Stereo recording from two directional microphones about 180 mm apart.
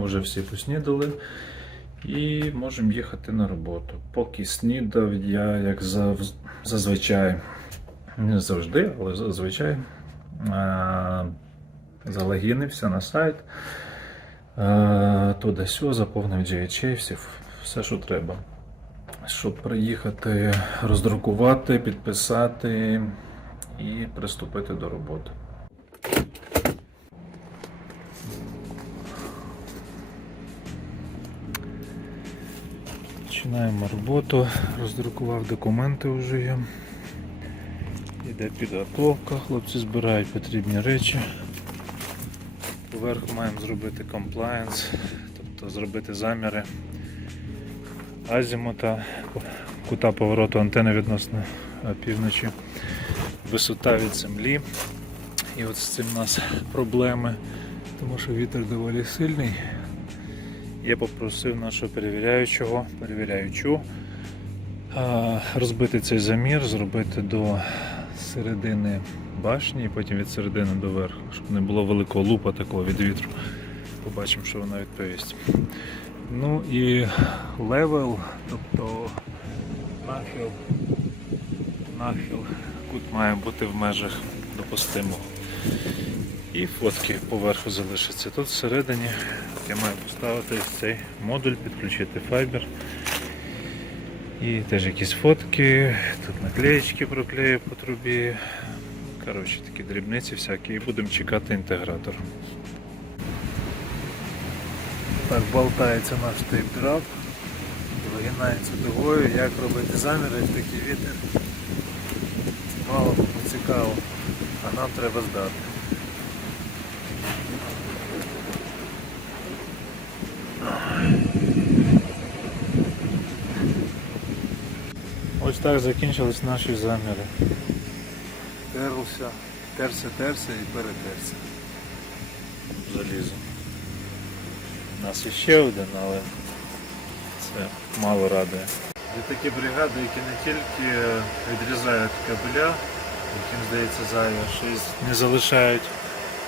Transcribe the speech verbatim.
Вже всі поснідали і можемо їхати на роботу. Поки снідав я, як зазвичай, не завжди, але зазвичай, залогінився на сайт, туди-сю, заповнив джі ейч ей, все, все, що треба. Щоб приїхати, роздрукувати, підписати і приступити до роботи. Починаємо роботу, роздрукував документи вже я. Іде підготовка, хлопці збирають потрібні речі. Поверху маємо зробити комплаєнс, тобто зробити заміри азімута, кута повороту антени відносно півночі, висота від землі. І от з цим у нас проблеми, тому що вітер доволі сильний. Я попросив нашого перевіряючого, перевіряючу розбити цей замір, зробити до середини башні і потім від середини до верху, щоб не було великого лупа такого від вітру. Побачимо, що вона відповість. Ну і левел, тобто нахил, нахил, кут має бути в межах допустимого. І фотки поверху залишаться. Тут всередині я маю поставити цей модуль, підключити файбер. І теж якісь фотки, тут наклеєчки проклею по трубі. Коротше, такі дрібниці всякі. І будемо чекати інтегратор. Так болтається наш тейп-драп. Вигинається дугою, як робити заміри в такий вітер. Мало не цікаво, а нам треба здати. Ось так закінчились наші заміри. Терлся, терся, терся і перетерся. Залізо. У нас іще один, але це мало радує. Є такі бригади, які не тільки відрізають кабеля, яким здається зайве, що не залишають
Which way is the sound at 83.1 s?
25° left (ahead or behind).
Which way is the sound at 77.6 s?
15° left (ahead or behind).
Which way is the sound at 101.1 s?
20° left (ahead or behind).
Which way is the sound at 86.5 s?
25° left (ahead or behind).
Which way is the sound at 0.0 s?
25° right (ahead or behind).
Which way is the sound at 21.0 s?
25° right (ahead or behind).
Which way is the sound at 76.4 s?
30° left (ahead or behind).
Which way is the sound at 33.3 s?
30° left (ahead or behind).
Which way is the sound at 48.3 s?
10° left (ahead or behind).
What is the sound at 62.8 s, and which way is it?
Speech, 15° left (ahead or behind).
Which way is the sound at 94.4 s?
20° left (ahead or behind).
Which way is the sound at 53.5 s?
30° left (ahead or behind).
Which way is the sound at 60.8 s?
20° left (ahead or behind).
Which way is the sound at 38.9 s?
15° left (ahead or behind).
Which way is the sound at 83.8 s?
35° left (ahead or behind).